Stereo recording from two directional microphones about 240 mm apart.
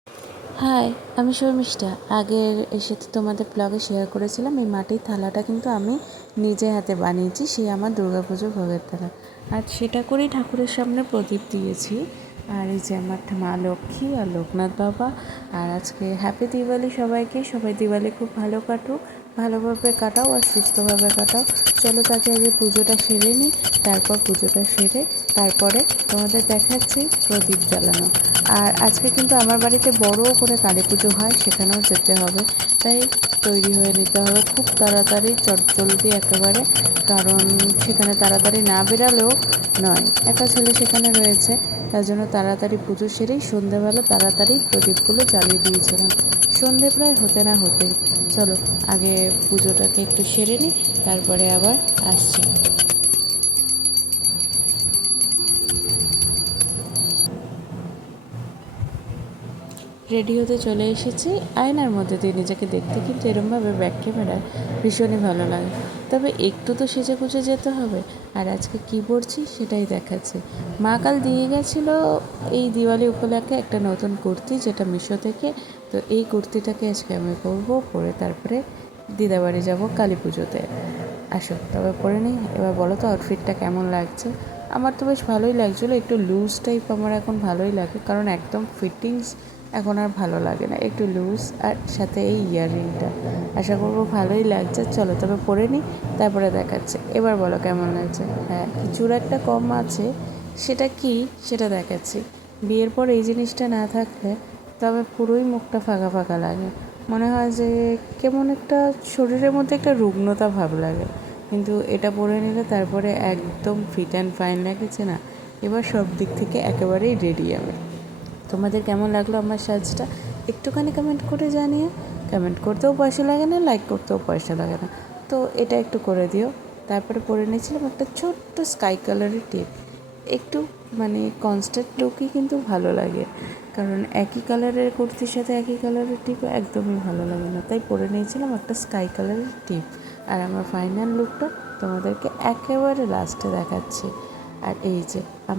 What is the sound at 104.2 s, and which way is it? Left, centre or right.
A woman's voice, centre.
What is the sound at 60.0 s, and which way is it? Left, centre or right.
A woman's voice, right.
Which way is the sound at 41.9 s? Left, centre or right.
Centre.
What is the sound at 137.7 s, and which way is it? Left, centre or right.
Speech, centre.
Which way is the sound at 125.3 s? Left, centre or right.
Centre.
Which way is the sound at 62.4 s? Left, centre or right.
Centre.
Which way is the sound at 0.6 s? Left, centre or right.
Right.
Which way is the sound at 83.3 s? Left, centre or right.
Centre.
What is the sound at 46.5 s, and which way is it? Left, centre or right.
A woman's voice, centre.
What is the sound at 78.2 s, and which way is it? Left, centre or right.
A woman's voice, centre.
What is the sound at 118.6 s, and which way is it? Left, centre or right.
A woman's voice, centre.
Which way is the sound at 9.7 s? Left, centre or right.
Right.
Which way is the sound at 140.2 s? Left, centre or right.
Centre.